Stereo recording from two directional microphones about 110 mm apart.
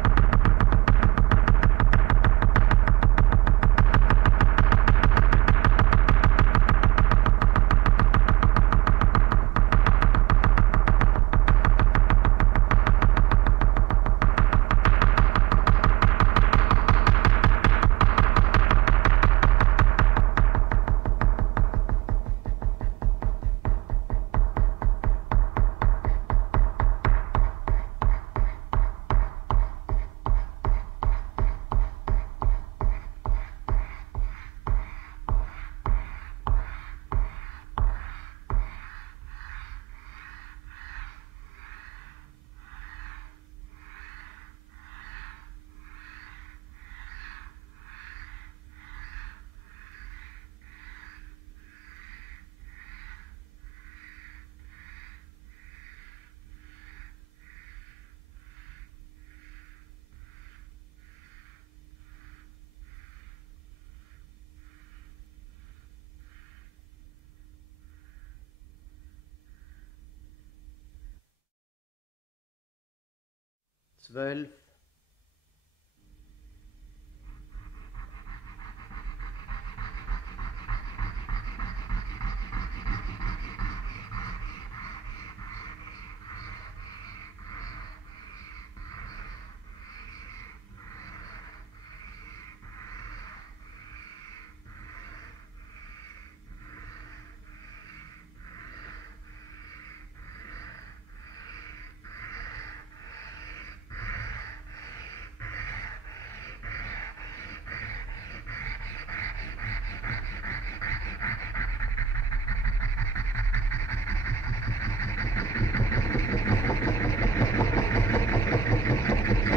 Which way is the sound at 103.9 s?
30° left (ahead or behind).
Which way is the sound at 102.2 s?
30° left (ahead or behind).